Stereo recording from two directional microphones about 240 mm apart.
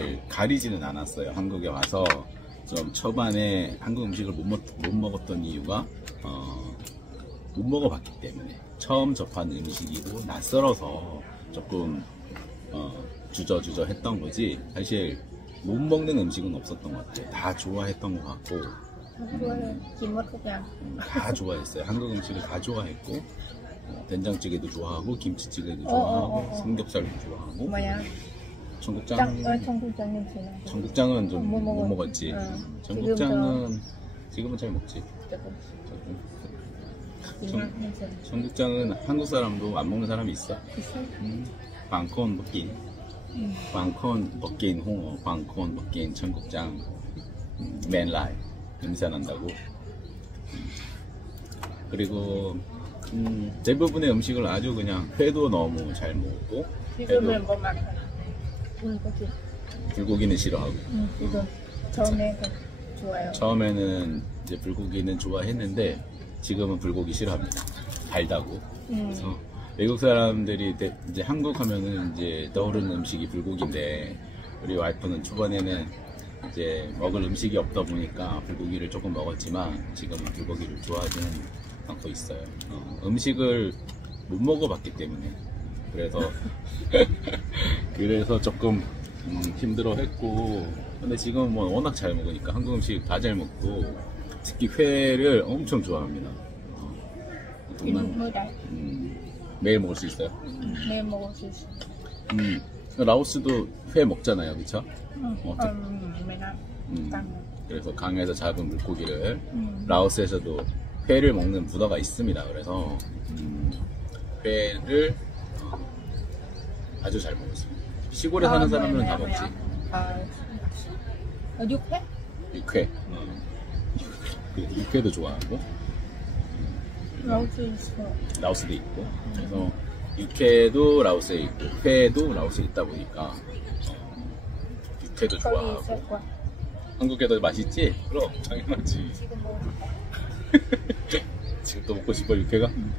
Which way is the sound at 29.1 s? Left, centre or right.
Centre.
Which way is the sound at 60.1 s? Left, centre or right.
Centre.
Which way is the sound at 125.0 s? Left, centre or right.
Centre.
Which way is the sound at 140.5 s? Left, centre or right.
Centre.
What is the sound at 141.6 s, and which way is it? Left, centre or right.
Speech, centre.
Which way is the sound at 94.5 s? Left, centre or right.
Centre.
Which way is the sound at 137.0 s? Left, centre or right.
Centre.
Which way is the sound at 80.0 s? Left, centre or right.
Centre.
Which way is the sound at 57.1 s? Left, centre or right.
Centre.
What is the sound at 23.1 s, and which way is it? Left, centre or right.
Speech, centre.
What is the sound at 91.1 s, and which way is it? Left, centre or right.
Speech, centre.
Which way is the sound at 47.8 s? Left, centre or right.
Centre.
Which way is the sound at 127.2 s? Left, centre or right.
Centre.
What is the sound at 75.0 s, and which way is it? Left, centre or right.
Speech, centre.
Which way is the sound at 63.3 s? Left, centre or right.
Centre.